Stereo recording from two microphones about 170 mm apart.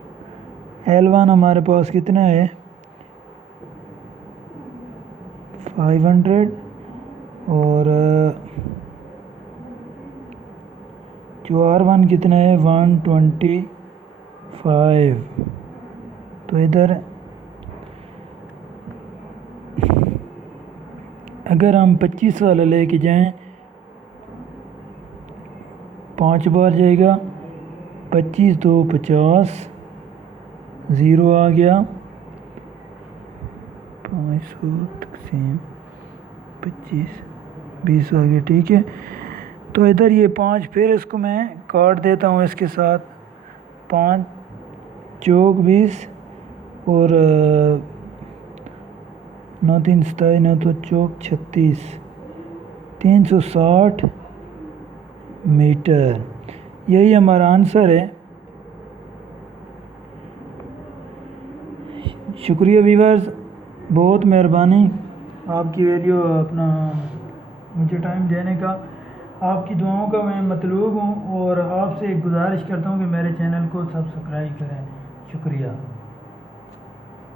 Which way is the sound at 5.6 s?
40° right (ahead or behind).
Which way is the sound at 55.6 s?
40° right (ahead or behind).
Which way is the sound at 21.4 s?
45° right (ahead or behind).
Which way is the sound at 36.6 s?
60° right (ahead or behind).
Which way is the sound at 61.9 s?
30° right (ahead or behind).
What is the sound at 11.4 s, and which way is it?
Speech, 40° right (ahead or behind).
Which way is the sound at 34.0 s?
55° right (ahead or behind).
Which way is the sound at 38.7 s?
60° right (ahead or behind).